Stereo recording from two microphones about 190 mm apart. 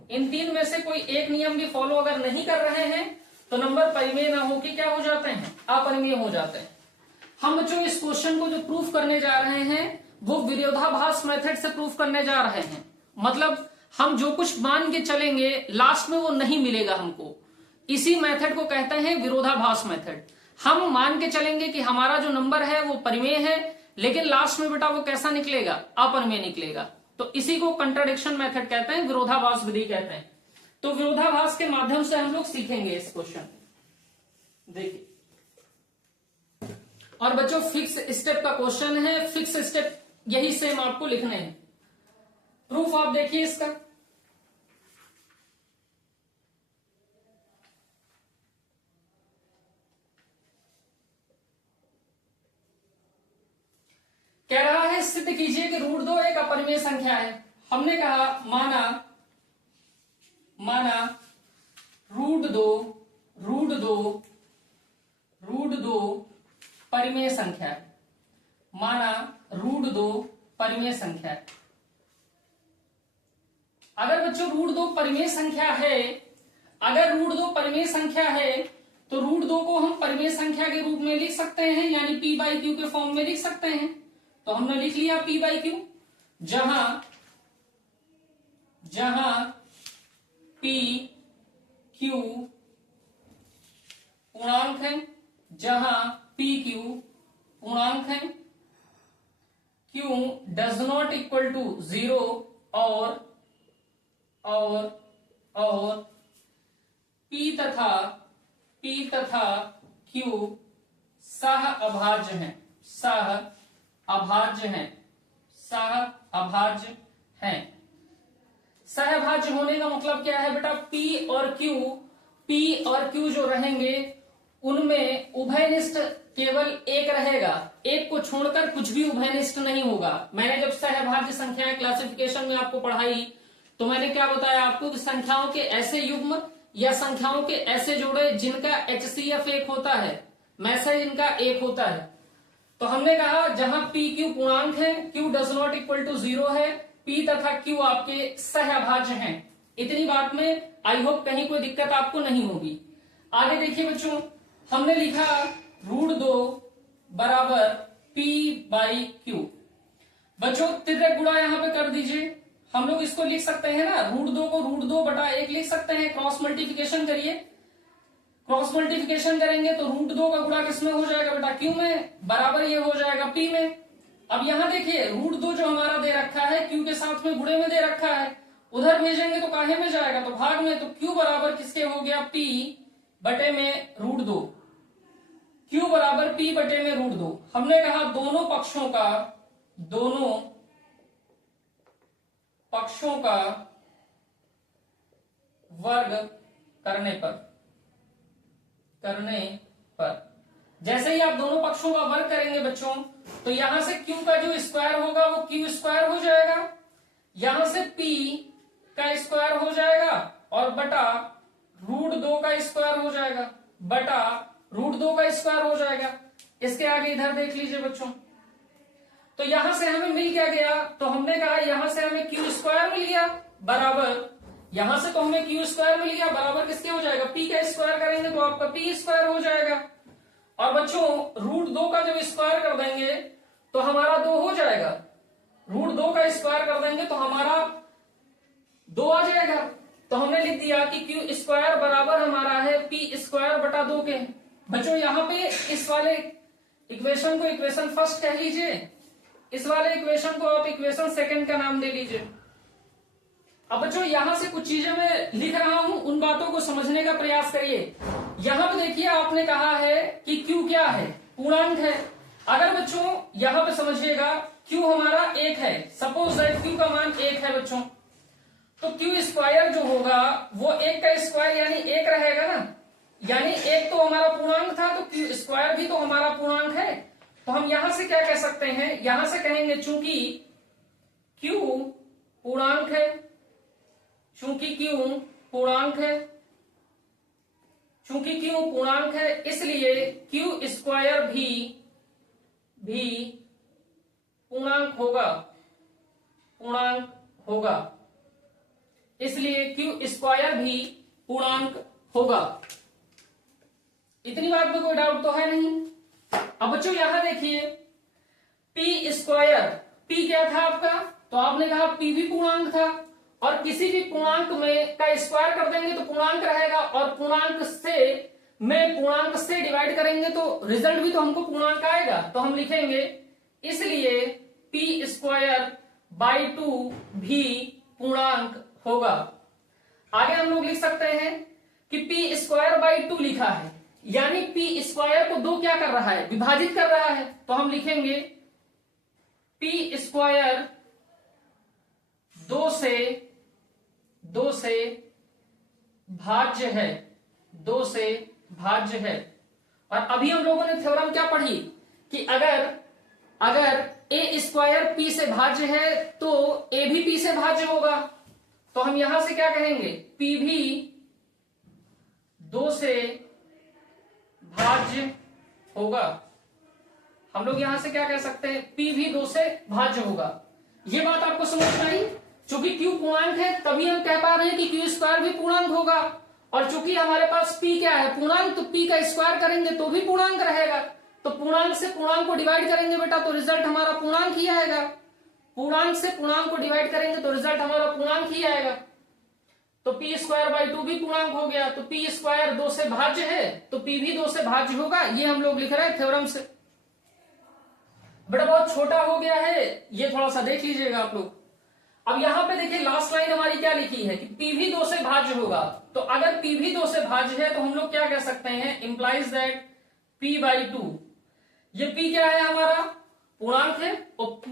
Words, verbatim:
इन तीन में से कोई एक नियम भी फॉलो अगर नहीं कर रहे हैं तो नंबर परिमेय ना हो कि क्या हो जाते हैं, अपरिमेय हो जाते हैं। हम जो इस क्वेश्चन को जो प्रूफ करने जा रहे हैं वो विरोधाभास मेथड से प्रूफ करने जा रहे हैं। मतलब हम जो कुछ मान के चलेंगे लास्ट में वो नहीं मिलेगा हमको। इसी मेथड को कहते हैं विरोधाभास मेथड। हम मान के चलेंगे कि हमारा जो नंबर है वो परिमेय है, लेकिन लास्ट में बेटा वो कैसा निकलेगा, अपरिमेय निकलेगा। तो इसी को कंट्राडिक्शन मेथड कहते हैं, विरोधाभास विधि कहते हैं। तो विरोधाभास के माध्यम से हम लोग सीखेंगे इस क्वेश्चन। देखिए, और बच्चों फिक्स स्टेप का क्वेश्चन है, फिक्स स्टेप यही सेम आपको लिखने हैं। प्रूफ आप देखिए इसका, कह रहा है सिद्ध कीजिए कि रूट दो एक अपरिमेय संख्या है। हमने कहा माना माना रूट दो रूट दो रूट दो परिमेय संख्या है। माना रूट दो परिमेय संख्या है। अगर बच्चों रूट दो परिमेय संख्या है, अगर रूट दो परिमेय संख्या है तो रूट दो को हम परिमेय संख्या के रूप में लिख सकते हैं, यानी पी बाई क्यू के फॉर्म में लिख सकते हैं। तो हमने लिख लिया पी बाई क्यू, जहां जहां पी क्यू पूर्णांक है, जहां पी क्यू पूर्णांक है, Q does not equal to zero और और और पी तथा पी तथा क्यू सह अभाज्य हैं, सह अभाज्य हैं, सह अभाज्य हैं। सहभाज्य होने का मतलब क्या है बेटा, P और Q, P और Q जो रहेंगे उनमें उभयनिष्ठ केवल एक रहेगा, एक को छोड़कर कुछ भी उभयनिष्ठ नहीं होगा। मैंने जब सहभाज्य संख्याएं क्लासिफिकेशन में आपको पढ़ाई तो मैंने क्या बताया आपको कि संख्याओं के ऐसे युग्म या संख्याओं के ऐसे जोड़े जिनका एच सी एफ एक होता है, मैसेज इनका एक होता है। तो हमने कहा जहां P Q पूर्णांक है, Q does not equal to zero है, P तथा Q आपके सहअभाज्य हैं। इतनी बात में आई होप कहीं कोई दिक्कत आपको नहीं होगी। आगे देखिए बच्चों, हमने लिखा रूट दो बराबर P बाई Q। बच्चों तिर्यक गुणा यहां पे कर दीजिए। हम लोग इसको लिख सकते हैं ना, रूट दो को रूट दो बटा एक लिख सकते हैं। क्रॉस मल्टीप्लिकेशन करिए, क्रॉस मल्टीप्लिकेशन करेंगे तो रूट दो का गुणा किसमें हो जाएगा बेटा, Q में, बराबर ये हो जाएगा P में। अब यहां देखिए रूट दो जो हमारा दे रखा है Q के साथ में गुणे में दे रखा है, उधर भेजेंगे तो काहे में जाएगा, तो भाग में। तो Q बराबर किसके हो गया, P बटे में रूट दो। Q बराबर P बटे में रूट दो। हमने कहा दोनों पक्षों का दोनों पक्षों का वर्ग करने पर करने पर जैसे ही आप दोनों पक्षों का वर्ग करेंगे बच्चों तो यहां से Q का जो स्क्वायर होगा वो Q स्क्वायर हो जाएगा, यहां से P का स्क्वायर हो जाएगा और बटा रूट दो का स्क्वायर हो जाएगा, बटा रूट दो का स्क्वायर हो जाएगा। इसके आगे इधर देख लीजिए बच्चों, तो यहां से हमें मिल क्या गया, तो हमने कहा यहां से हमें क्यू स्क्वायर मिल गया बराबर, यहां से तो हमें क्यू स्क्वायर मिल गया बराबर किसके हो जाएगा, पी का स्क्वायर करेंगे तो आपका पी स्क्वायर हो जाएगा। और बच्चों रूट दो का जब स्क्वायर कर देंगे तो हमारा दो हो जाएगा, रूट दो का स्क्वायर कर देंगे तो हमारा दो आ जाएगा। तो हमने लिख दिया कि क्यू स्क्वायर बराबर हमारा है पी स्क्वायर बटा दो के। बच्चों यहाँ पे इस वाले इक्वेशन को इक्वेशन फर्स्ट कह लीजिए, इस वाले इक्वेशन को आप इक्वेशन सेकंड का नाम दे लीजिए। अब बच्चों यहां से कुछ चीजें मैं लिख रहा हूं, उन बातों को समझने का प्रयास करिए। यहां पे देखिए आपने कहा है कि Q क्या है, पूर्णांक है। अगर बच्चों यहां पे समझिएगा Q हमारा एक है, सपोज दैट Q का मान एक है बच्चों, तो Q स्क्वायर जो होगा वो एक का स्क्वायर यानी एक रहेगा ना, यानी एक तो हमारा पूर्णांक था तो Q स्क्वायर भी तो हमारा पूर्णांक है। तो हम यहां से क्या कह सकते हैं, यहां से कहेंगे चूंकि Q पूर्णांक है, चूंकि Q पूर्णांक है, चूंकि Q पूर्णांक है इसलिए Q स्क्वायर भी भी पूर्णांक होगा, पूर्णांक होगा, इसलिए Q स्क्वायर भी पूर्णांक होगा। इतनी बात में कोई डाउट तो है नहीं। अब बच्चों यहां देखिए P स्क्वायर, P क्या था आपका, तो आपने कहा P भी पूर्णांक था, और किसी भी पूर्णांक में का स्क्वायर कर देंगे तो पूर्णांक रहेगा, और पूर्णांक से में पूर्णांक से डिवाइड करेंगे तो रिजल्ट भी तो हमको पूर्णांक आएगा। तो हम लिखेंगे इसलिए P स्क्वायर बाई टू भी पूर्णांक होगा। आगे हम लोग लिख सकते हैं कि P स्क्वायर बाई टू लिखा है, यानी P स्क्वायर को दो क्या कर रहा है, विभाजित कर रहा है। तो हम लिखेंगे P स्क्वायर दो से दो से भाज्य है, दो से भाज्य है। और अभी हम लोगों ने थ्योरम क्या पढ़ी कि अगर अगर ए स्क्वायर पी से भाज्य है तो ए भी पी से भाज्य होगा। तो हम यहां से क्या कहेंगे, पी भी दो से भाज्य होगा। हम लोग यहां से क्या कह सकते हैं, पी भी दो से भाज्य होगा। ये बात आपको समझ में आई। चूंकि Q पूर्णांक है तभी हम कह पा रहे हैं कि Q स्क्वायर भी पूर्णांक होगा, और चूंकि हमारे पास P क्या है, पूर्णांक, तो P का स्क्वायर करेंगे तो भी पूर्णांक रहेगा। तो पूर्णांक से पूर्णांक को डिवाइड करेंगे बेटा तो रिजल्ट हमारा पूर्णांक ही आएगा, पूर्णांक से पूर्णांक को डिवाइड करेंगे तो रिजल्ट हमारा पूर्णांक ही आएगा। तो P स्क्वायर बाई टू भी पूर्णांक हो गया। तो P स्क्वायर दो से भाज्य है तो P भी दो से भाज्य होगा। ये हम लोग लिख रहे हैं थ्योरम से। बेटा बहुत छोटा हो गया है, ये थोड़ा सा देख लीजिएगा आप लोग। अब यहां पे देखिए लास्ट लाइन हमारी क्या लिखी है कि P भी दो से भाज्य होगा। तो अगर P भी दो से भाज्य है तो हम लोग क्या कह सकते हैं, implies that P by two, ये P क्या है हमारा, पूर्णांक है, और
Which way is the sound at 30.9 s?
35° left (ahead or behind).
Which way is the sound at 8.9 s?
25° left (ahead or behind).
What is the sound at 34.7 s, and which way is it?
A woman's voice, centre (ahead or behind).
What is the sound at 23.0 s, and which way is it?
A woman's voice, centre (ahead or behind).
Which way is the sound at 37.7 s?
25° left (ahead or behind).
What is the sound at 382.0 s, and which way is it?
A man's voice, 20° left (ahead or behind).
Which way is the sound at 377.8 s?
20° left (ahead or behind).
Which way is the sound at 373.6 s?
15° left (ahead or behind).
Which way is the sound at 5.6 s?
15° left (ahead or behind).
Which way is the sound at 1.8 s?
Centre (ahead or behind).